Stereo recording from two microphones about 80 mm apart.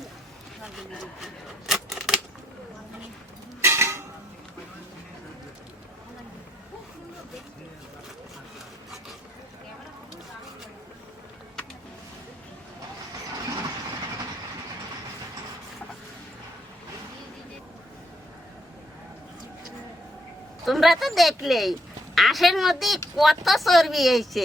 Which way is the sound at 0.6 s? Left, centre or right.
Centre.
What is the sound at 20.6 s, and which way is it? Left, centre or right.
Speech, centre.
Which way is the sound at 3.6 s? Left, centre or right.
Right.